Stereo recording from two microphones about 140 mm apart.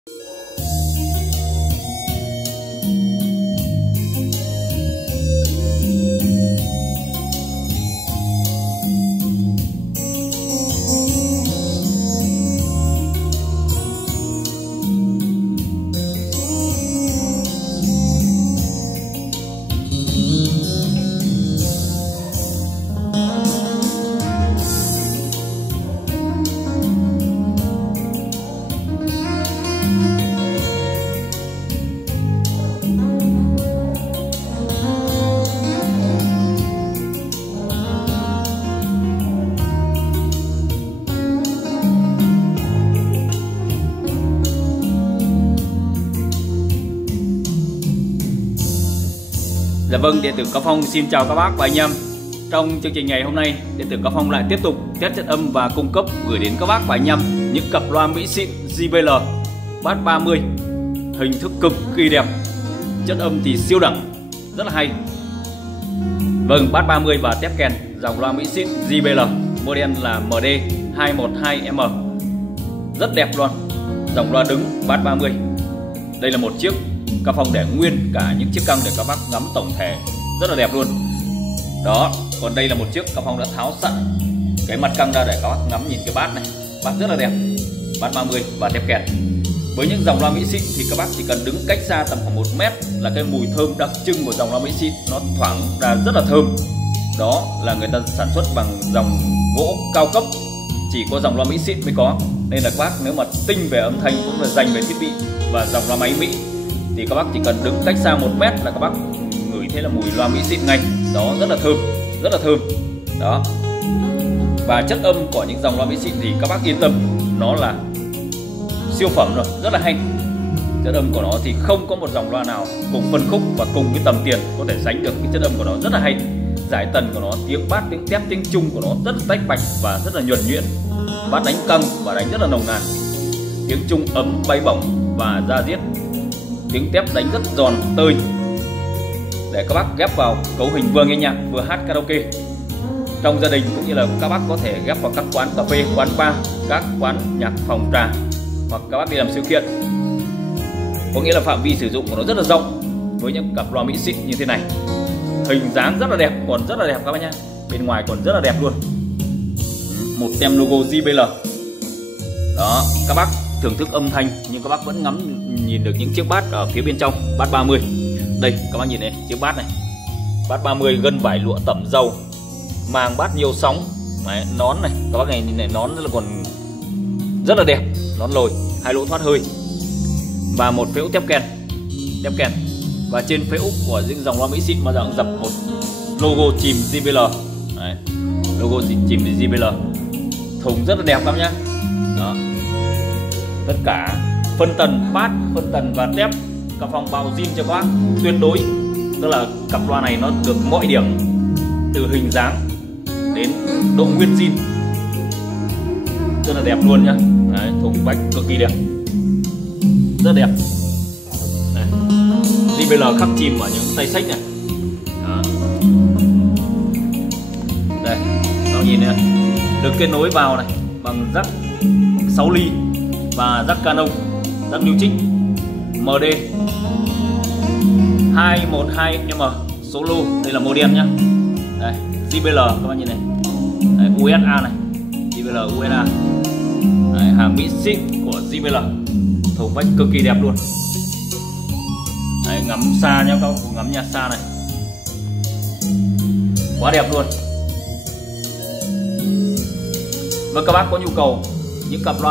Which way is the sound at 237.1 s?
Centre (ahead or behind).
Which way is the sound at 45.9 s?
25° left (ahead or behind).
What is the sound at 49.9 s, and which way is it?
Speech, 5° right (ahead or behind).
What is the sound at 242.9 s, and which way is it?
Speech, 5° right (ahead or behind).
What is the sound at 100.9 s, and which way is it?
Speech, 5° right (ahead or behind).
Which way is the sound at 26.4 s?
20° left (ahead or behind).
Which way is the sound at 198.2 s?
Centre (ahead or behind).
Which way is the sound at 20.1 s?
10° left (ahead or behind).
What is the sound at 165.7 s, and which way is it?
Speech, 10° right (ahead or behind).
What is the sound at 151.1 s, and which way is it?
Speech, centre (ahead or behind).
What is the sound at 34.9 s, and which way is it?
Music, 15° left (ahead or behind).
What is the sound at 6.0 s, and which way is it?
Organ, 15° left (ahead or behind).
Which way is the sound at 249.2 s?
20° left (ahead or behind).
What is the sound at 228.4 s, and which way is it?
Speech, 5° left (ahead or behind).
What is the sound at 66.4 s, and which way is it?
Speech, 5° left (ahead or behind).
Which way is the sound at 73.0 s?
5° left (ahead or behind).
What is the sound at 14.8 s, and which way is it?
Music, 20° left (ahead or behind).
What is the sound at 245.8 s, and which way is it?
Music, 25° left (ahead or behind).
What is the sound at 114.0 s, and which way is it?
Music, 10° left (ahead or behind).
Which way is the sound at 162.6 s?
Centre (ahead or behind).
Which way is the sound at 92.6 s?
Centre (ahead or behind).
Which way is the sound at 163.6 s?
10° right (ahead or behind).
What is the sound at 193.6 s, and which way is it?
Speech, 15° right (ahead or behind).